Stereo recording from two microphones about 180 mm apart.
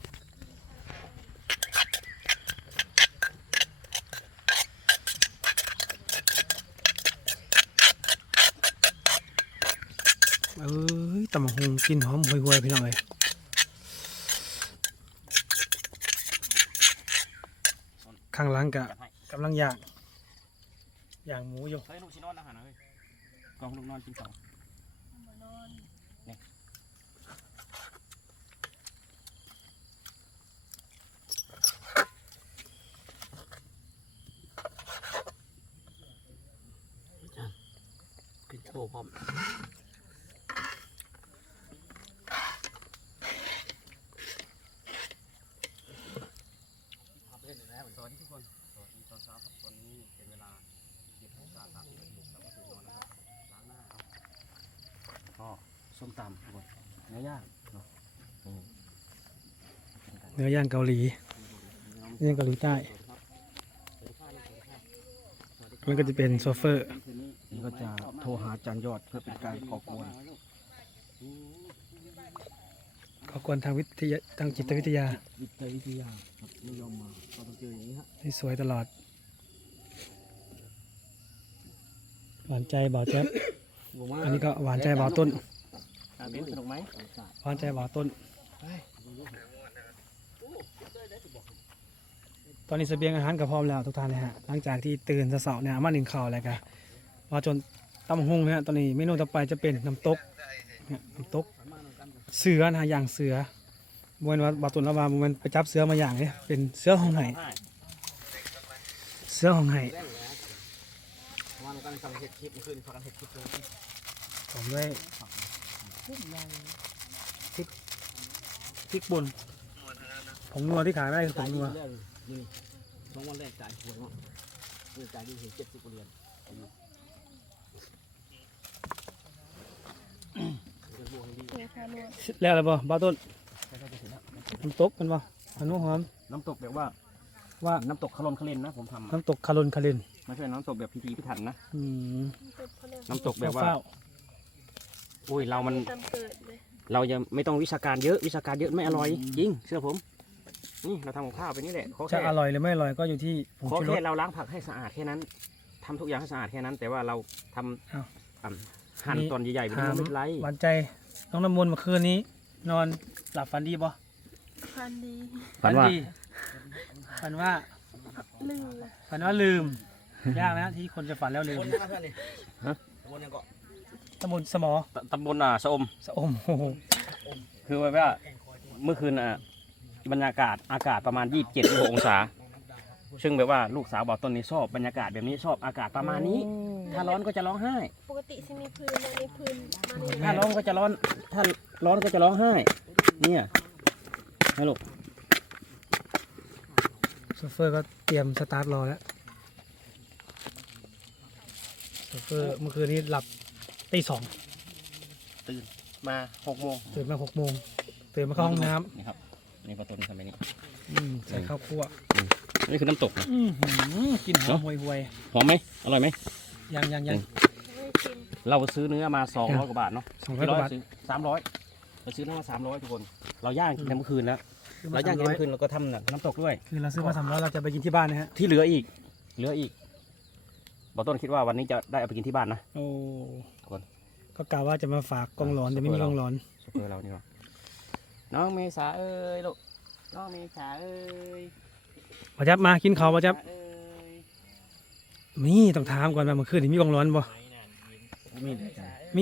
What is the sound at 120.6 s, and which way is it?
Speech, 10° left (ahead or behind).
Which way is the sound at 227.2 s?
30° left (ahead or behind).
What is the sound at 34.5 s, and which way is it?
Filing, 15° left (ahead or behind).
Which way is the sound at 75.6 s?
65° right (ahead or behind).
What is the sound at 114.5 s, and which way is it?
Speech, 15° left (ahead or behind).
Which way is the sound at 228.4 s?
65° left (ahead or behind).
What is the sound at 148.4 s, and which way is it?
Speech, 25° right (ahead or behind).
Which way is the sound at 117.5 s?
25° left (ahead or behind).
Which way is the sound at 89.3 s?
65° left (ahead or behind).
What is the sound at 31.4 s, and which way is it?
Dog, 15° left (ahead or behind).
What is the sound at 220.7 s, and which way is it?
Speech, 20° left (ahead or behind).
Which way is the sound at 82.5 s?
35° right (ahead or behind).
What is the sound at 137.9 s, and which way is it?
Speech, 15° left (ahead or behind).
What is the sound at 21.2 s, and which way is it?
Speech, 30° left (ahead or behind).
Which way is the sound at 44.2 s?
45° left (ahead or behind).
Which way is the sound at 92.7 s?
5° right (ahead or behind).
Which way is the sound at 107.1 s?
5° right (ahead or behind).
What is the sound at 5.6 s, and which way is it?
Cutlery, 5° left (ahead or behind).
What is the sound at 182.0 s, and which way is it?
Speech, 5° right (ahead or behind).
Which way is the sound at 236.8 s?
55° left (ahead or behind).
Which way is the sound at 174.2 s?
5° left (ahead or behind).